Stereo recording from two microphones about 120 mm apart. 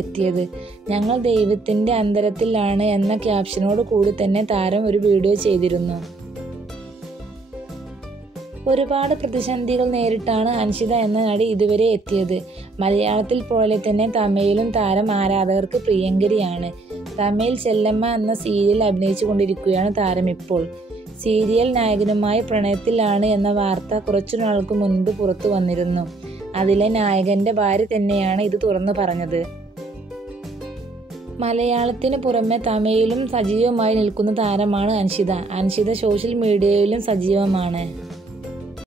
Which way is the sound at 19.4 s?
60° right (ahead or behind).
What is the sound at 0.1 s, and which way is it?
A woman's voice, 55° right (ahead or behind).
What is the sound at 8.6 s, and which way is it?
A woman's voice, 55° right (ahead or behind).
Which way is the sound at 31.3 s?
60° right (ahead or behind).